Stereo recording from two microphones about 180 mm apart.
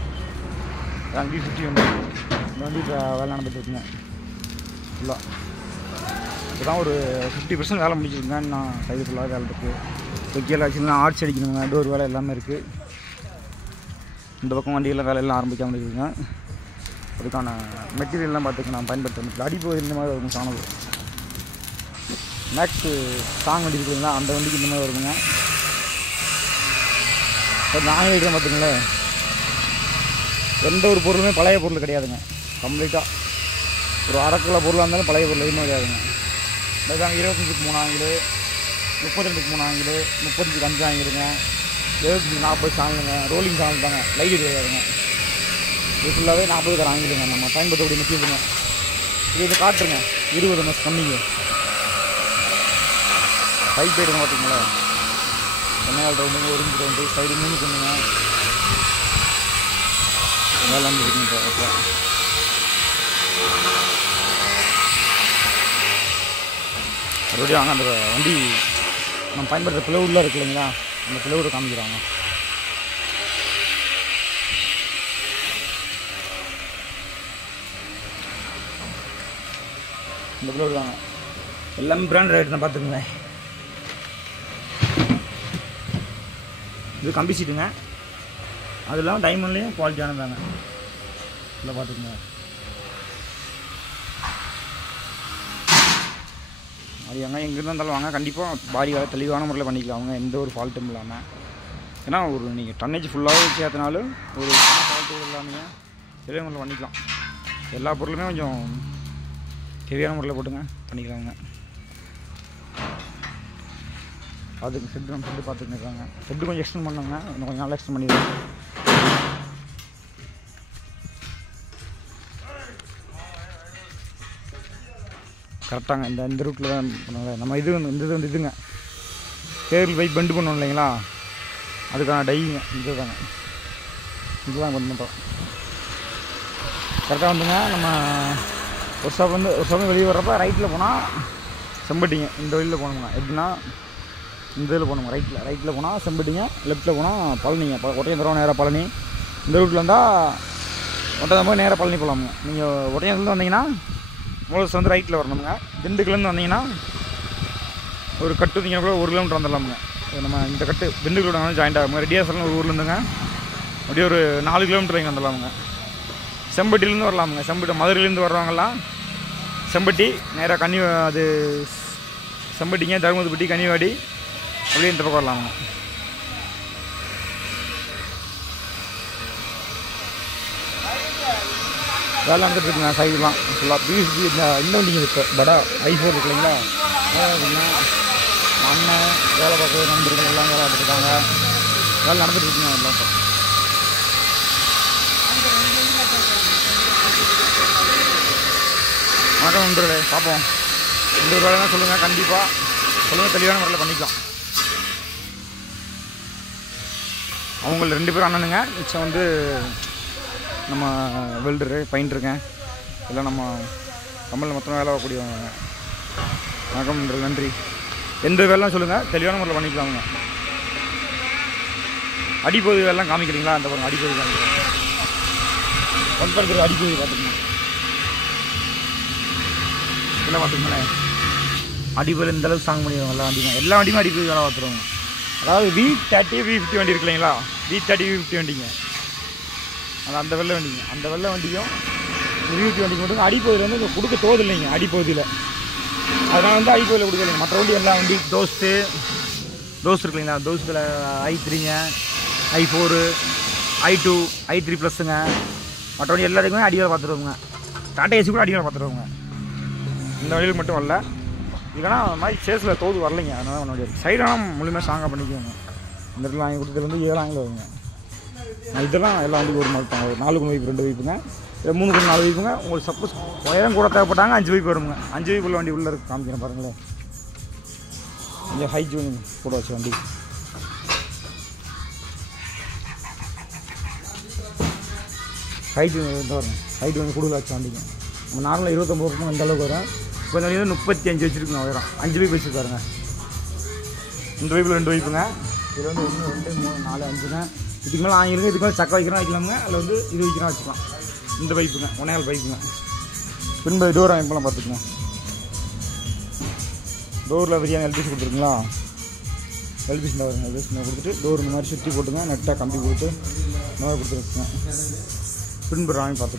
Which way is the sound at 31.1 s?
20° right (ahead or behind).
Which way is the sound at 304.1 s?
35° right (ahead or behind).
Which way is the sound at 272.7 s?
15° left (ahead or behind).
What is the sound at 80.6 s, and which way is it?
Speech, 30° right (ahead or behind).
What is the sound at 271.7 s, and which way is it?
Speech, 25° right (ahead or behind).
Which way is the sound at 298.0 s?
25° left (ahead or behind).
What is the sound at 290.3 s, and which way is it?
Speech, 5° right (ahead or behind).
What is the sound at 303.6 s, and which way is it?
Speech, 20° right (ahead or behind).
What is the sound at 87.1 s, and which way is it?
A man's voice, 25° right (ahead or behind).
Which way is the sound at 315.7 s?
15° left (ahead or behind).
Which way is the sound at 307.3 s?
35° right (ahead or behind).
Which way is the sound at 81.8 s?
30° right (ahead or behind).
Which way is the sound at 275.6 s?
15° right (ahead or behind).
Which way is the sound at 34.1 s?
25° right (ahead or behind).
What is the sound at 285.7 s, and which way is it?
Speech, 20° right (ahead or behind).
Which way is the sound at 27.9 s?
25° right (ahead or behind).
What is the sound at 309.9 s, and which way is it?
Speech, 45° right (ahead or behind).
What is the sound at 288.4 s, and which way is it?
Speech, 25° right (ahead or behind).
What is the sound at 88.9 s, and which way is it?
Speech, 15° right (ahead or behind).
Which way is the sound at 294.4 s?
10° right (ahead or behind).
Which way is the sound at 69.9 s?
35° right (ahead or behind).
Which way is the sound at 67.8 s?
10° left (ahead or behind).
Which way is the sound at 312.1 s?
45° right (ahead or behind).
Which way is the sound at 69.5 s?
15° right (ahead or behind).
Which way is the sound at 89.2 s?
25° right (ahead or behind).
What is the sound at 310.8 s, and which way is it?
Speech, 30° right (ahead or behind).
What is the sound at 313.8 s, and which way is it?
Speech, 30° right (ahead or behind).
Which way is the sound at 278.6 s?
35° right (ahead or behind).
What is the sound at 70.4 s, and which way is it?
A man's voice, 20° right (ahead or behind).